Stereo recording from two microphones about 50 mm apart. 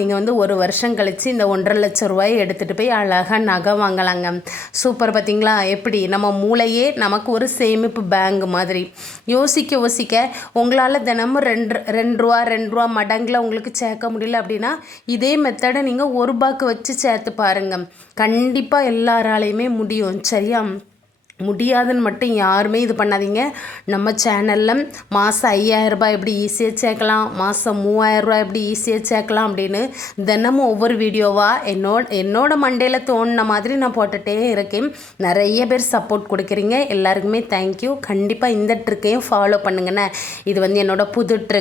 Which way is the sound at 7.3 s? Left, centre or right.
Left.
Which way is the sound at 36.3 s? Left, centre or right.
Left.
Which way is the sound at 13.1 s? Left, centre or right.
Left.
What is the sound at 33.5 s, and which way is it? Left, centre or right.
A woman's voice, left.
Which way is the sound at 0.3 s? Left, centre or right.
Left.